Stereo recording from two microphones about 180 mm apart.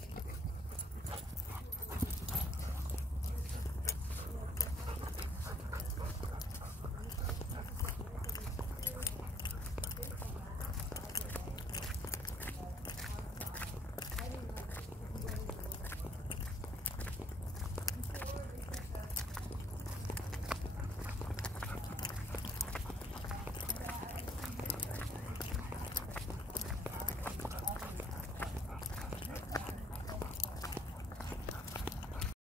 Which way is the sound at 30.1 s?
20° left (ahead or behind).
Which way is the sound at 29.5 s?
20° left (ahead or behind).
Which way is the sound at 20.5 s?
5° right (ahead or behind).